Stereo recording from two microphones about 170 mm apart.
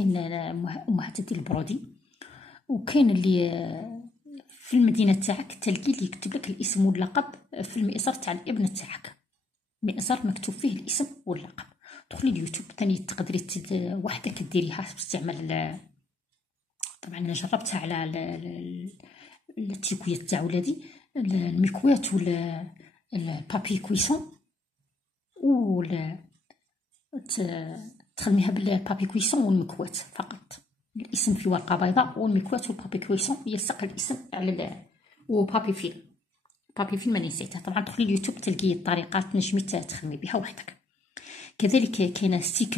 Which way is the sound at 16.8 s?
40° left (ahead or behind).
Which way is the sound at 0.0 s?
30° left (ahead or behind).